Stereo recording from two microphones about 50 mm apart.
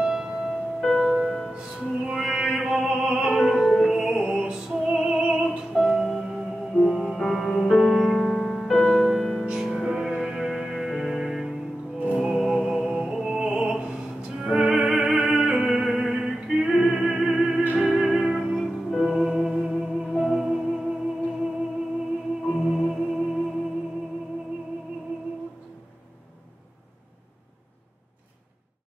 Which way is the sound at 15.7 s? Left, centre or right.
Centre.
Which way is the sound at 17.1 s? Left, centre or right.
Centre.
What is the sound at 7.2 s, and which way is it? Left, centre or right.
Music, centre.